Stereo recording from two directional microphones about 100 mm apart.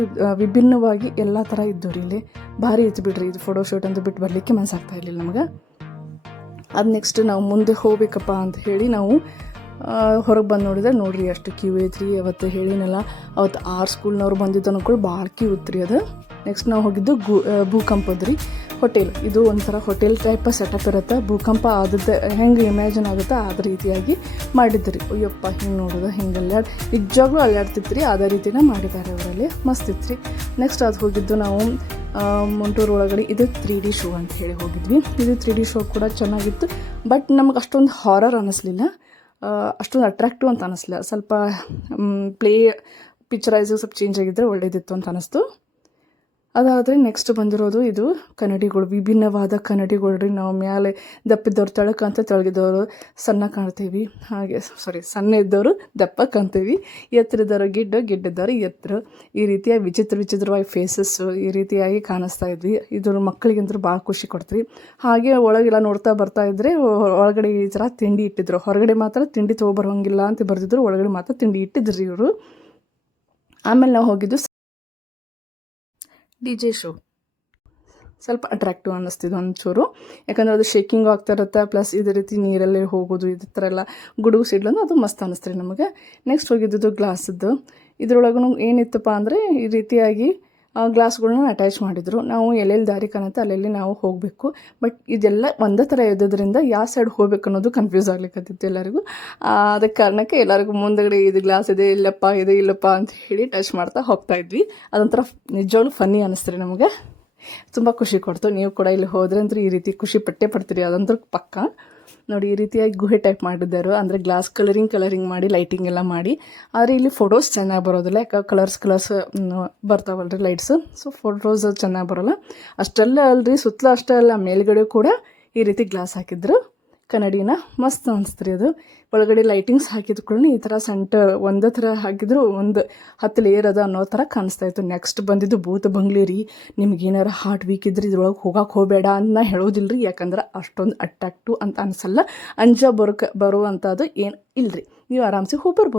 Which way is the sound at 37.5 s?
40° left (ahead or behind).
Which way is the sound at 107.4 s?
35° left (ahead or behind).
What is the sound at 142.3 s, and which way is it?
Speech, 20° left (ahead or behind).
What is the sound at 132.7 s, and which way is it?
Speech, 40° left (ahead or behind).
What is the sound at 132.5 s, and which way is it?
Speech, 25° left (ahead or behind).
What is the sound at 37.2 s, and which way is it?
Speech, 20° left (ahead or behind).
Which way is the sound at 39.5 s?
30° left (ahead or behind).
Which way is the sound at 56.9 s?
25° left (ahead or behind).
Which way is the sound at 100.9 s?
40° left (ahead or behind).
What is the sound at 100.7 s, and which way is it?
Speech, 20° left (ahead or behind).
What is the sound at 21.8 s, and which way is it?
Speech, 35° left (ahead or behind).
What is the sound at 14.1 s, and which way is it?
Speech, 35° left (ahead or behind).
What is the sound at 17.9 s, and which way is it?
Speech, centre (ahead or behind).